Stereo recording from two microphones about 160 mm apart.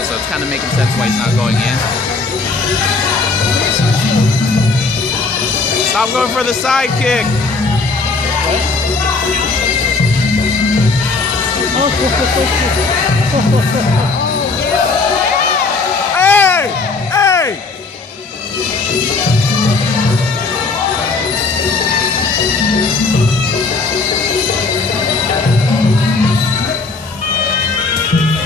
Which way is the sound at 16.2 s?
10° left (ahead or behind).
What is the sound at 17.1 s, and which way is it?
Music, 20° left (ahead or behind).